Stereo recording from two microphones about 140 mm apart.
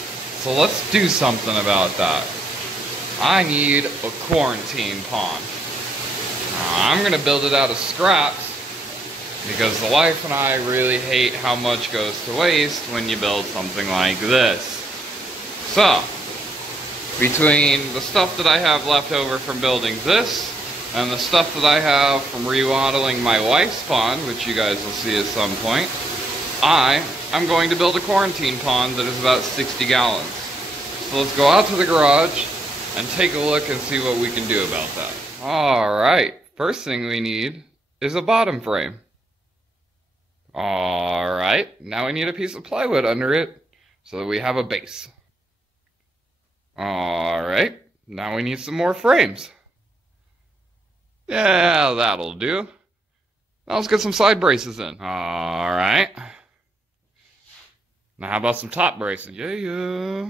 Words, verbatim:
So let's do something about that. I need a quarantine pond. Now, I'm gonna build it out of scraps because the wife and I really hate how much goes to waste when you build something like this. So, between the stuff that I have left over from building this and the stuff that I have from remodeling my wife's pond, which you guys will see at some point, I am going to build a quarantine pond that is about sixty gallons. So let's go out to the garage and take a look and see what we can do about that. Alright, first thing we need is a bottom frame. Alright, now we need a piece of plywood under it so that we have a base. Alright, now we need some more frames. Yeah, that'll do. Now let's get some side braces in. Alright. Now how about some top braces? Yeah, yeah.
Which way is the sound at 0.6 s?
5° right (ahead or behind).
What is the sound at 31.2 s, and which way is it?
Speech, centre (ahead or behind).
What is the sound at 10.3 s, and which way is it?
Speech, 15° right (ahead or behind).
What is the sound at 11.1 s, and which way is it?
Speech, centre (ahead or behind).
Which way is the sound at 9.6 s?
Centre (ahead or behind).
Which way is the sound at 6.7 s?
Centre (ahead or behind).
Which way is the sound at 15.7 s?
Centre (ahead or behind).